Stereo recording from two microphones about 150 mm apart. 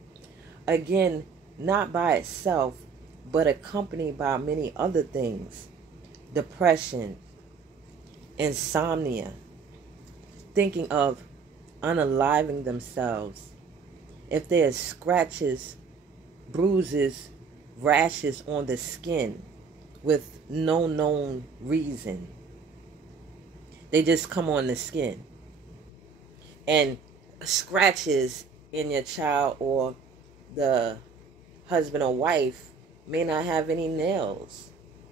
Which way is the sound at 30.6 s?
5° right (ahead or behind).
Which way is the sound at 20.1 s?
Centre (ahead or behind).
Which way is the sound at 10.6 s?
10° right (ahead or behind).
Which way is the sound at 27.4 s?
5° right (ahead or behind).